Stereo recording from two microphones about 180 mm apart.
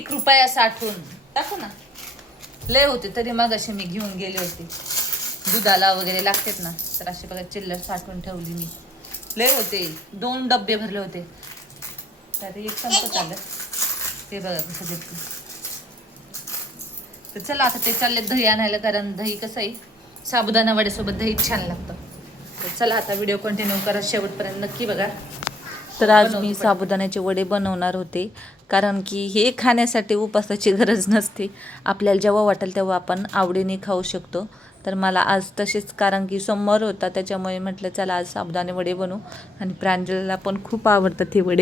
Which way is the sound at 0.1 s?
15° right (ahead or behind).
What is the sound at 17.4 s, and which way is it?
Speech, 15° right (ahead or behind).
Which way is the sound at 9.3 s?
15° right (ahead or behind).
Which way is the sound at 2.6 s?
15° right (ahead or behind).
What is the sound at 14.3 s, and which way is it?
Speech, 10° right (ahead or behind).